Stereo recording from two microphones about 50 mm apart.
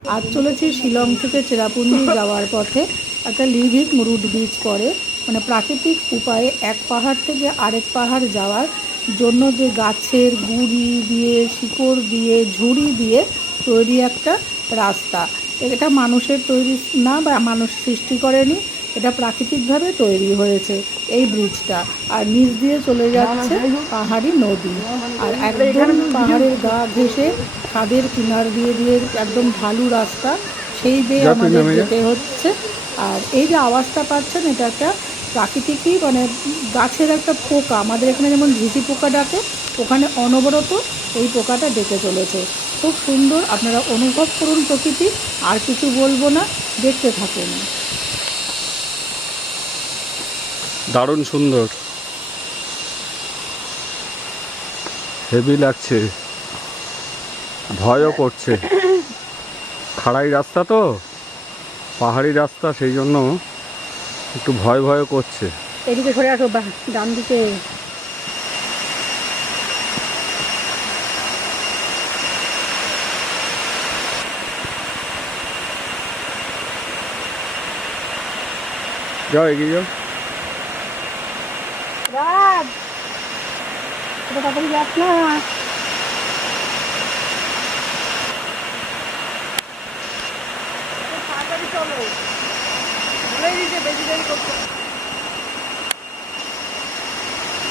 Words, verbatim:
আজ চলেছি শিলং থেকে চেরাপুঞ্জি যাওয়ার পথে একটা লিভিং রুট ব্রিজ পড়ে, মানে প্রাকৃতিক উপায়ে এক পাহাড় থেকে আরেক পাহাড় যাওয়ার জন্য যে গাছের গুড়ি দিয়ে, শিকড় দিয়ে, ঝুড়ি দিয়ে তৈরি একটা রাস্তা। এটা মানুষের তৈরি না বা মানুষ সৃষ্টি করেনি, এটা প্রাকৃতিকভাবে তৈরি হয়েছে এই ব্রিজটা। আর নিচ দিয়ে চলে যাচ্ছে পাহাড়ি নদী, আর একদম পাহাড়ের গা ঘেঁষে খাদের কিনার দিয়ে দিয়ে একদম ঢালু রাস্তা, সেই দিয়ে আমাদের যেতে হচ্ছে। আর এই যে আওয়াজটা পাচ্ছেন, এটা একটা প্রাকৃতিকই মানে গাছের একটা পোকা, আমাদের এখানে যেমন ঝিঝি পোকা ডাকে, ওখানে অনবরত এই পোকাটা ডেকে চলেছে। খুব সুন্দর, আপনারা অনুভব করুন প্রকৃতি, আর কিছু বলবো না, দেখতে থাকুন। দারুণ সুন্দর, হেভি লাগছে, ভয়ও করছে। খাড়াই রাস্তা তো, পাহাড়ি রাস্তা, সেই জন্য একটু ভয় ভয় করছে। এদিকে সরে আসো, ডান দিকে। যাও, এগিয়ে যাও। রাজ, তাড়াতাড়ি যাস না। তাড়াতাড়ি চলো, বলেই দিতে বেশি দেরি করছো।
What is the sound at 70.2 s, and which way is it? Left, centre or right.
Jet engine, left.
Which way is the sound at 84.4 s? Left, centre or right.
Centre.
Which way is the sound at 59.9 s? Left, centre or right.
Left.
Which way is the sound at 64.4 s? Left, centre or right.
Left.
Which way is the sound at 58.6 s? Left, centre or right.
Right.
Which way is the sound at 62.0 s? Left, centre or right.
Left.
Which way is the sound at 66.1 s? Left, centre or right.
Right.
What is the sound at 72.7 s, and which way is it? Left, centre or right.
Jet engine, centre.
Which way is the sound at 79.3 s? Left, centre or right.
Centre.